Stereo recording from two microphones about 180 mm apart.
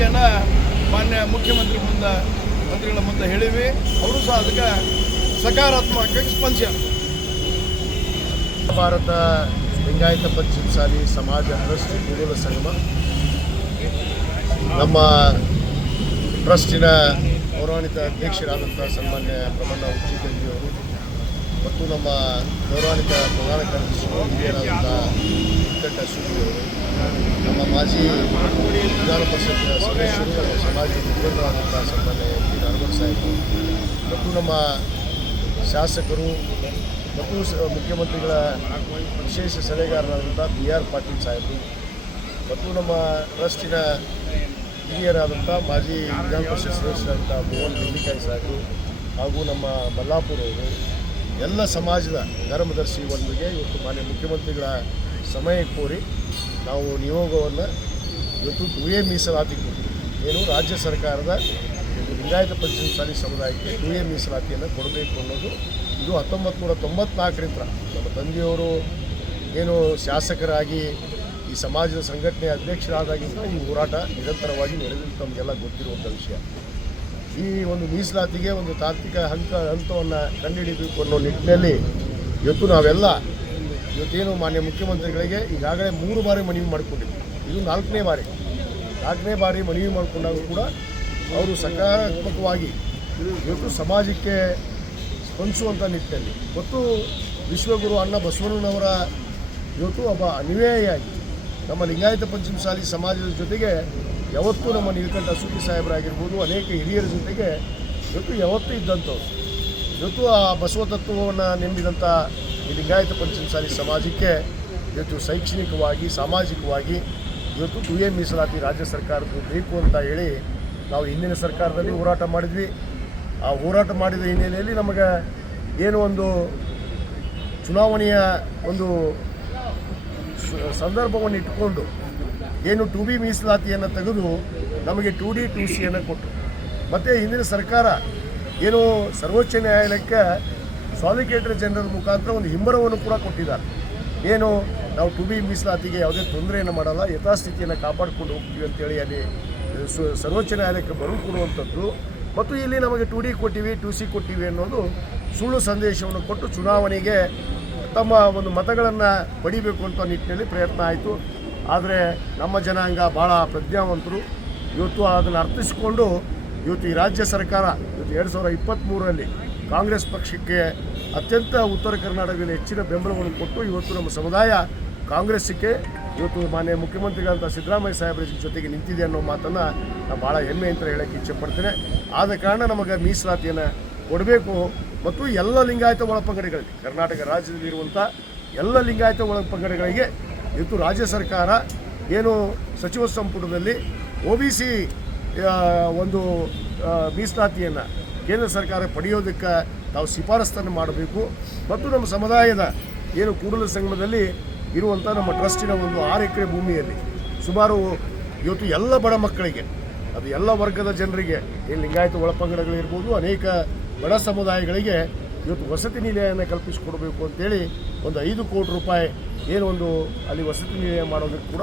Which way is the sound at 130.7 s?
10° left (ahead or behind).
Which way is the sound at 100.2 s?
15° left (ahead or behind).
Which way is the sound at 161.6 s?
10° left (ahead or behind).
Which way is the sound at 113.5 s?
Centre (ahead or behind).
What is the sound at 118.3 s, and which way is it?
Speech, 10° left (ahead or behind).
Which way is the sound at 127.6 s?
10° left (ahead or behind).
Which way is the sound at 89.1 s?
15° left (ahead or behind).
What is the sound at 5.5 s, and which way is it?
Speech, 5° right (ahead or behind).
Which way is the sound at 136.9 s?
15° left (ahead or behind).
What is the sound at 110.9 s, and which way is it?
Speech, 5° left (ahead or behind).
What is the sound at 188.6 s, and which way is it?
Speech, 10° left (ahead or behind).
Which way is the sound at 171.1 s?
10° left (ahead or behind).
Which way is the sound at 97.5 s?
10° left (ahead or behind).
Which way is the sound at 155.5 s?
10° left (ahead or behind).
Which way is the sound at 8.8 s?
10° left (ahead or behind).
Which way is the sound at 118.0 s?
25° left (ahead or behind).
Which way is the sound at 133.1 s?
10° left (ahead or behind).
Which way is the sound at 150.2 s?
10° left (ahead or behind).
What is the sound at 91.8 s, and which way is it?
Speech, 10° left (ahead or behind).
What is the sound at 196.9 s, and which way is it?
Speech, 10° left (ahead or behind).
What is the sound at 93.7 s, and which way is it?
Speech, 10° left (ahead or behind).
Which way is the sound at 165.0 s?
10° left (ahead or behind).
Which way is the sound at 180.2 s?
10° left (ahead or behind).